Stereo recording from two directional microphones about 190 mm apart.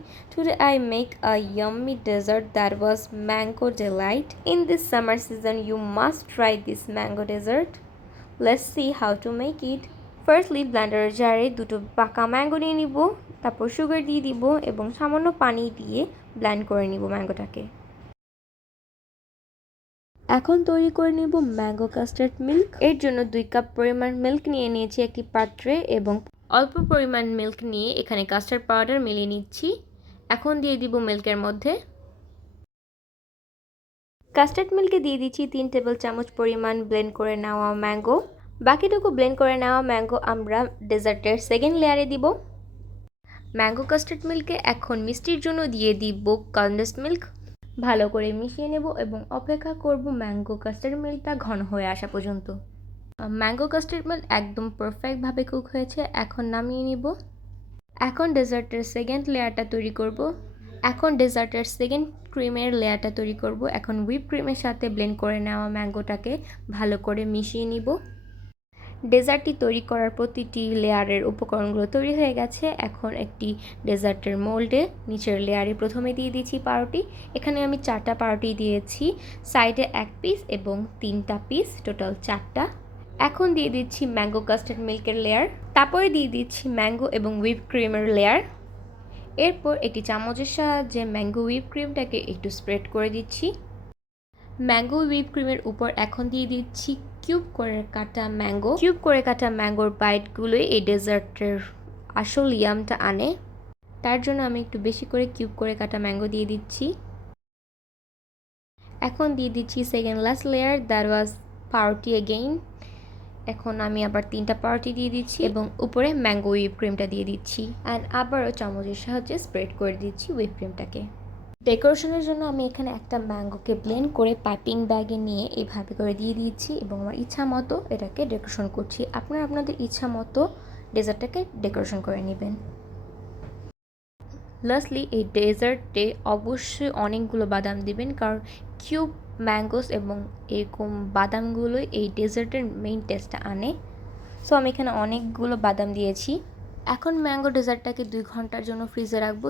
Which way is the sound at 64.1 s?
15° left (ahead or behind).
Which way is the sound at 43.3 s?
10° left (ahead or behind).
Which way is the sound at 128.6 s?
10° left (ahead or behind).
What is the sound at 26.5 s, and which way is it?
A woman's voice, 20° left (ahead or behind).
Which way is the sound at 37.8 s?
5° left (ahead or behind).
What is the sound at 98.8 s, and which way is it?
A woman's voice, 10° left (ahead or behind).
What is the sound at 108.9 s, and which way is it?
A woman's voice, 15° left (ahead or behind).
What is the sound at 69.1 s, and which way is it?
A woman's voice, 10° left (ahead or behind).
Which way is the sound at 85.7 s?
5° left (ahead or behind).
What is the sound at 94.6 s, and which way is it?
A woman's voice, 20° left (ahead or behind).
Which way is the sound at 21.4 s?
10° left (ahead or behind).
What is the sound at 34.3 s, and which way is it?
A woman's voice, centre (ahead or behind).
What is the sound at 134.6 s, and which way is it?
A woman's voice, 10° left (ahead or behind).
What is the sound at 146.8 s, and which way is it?
A woman's voice, 20° left (ahead or behind).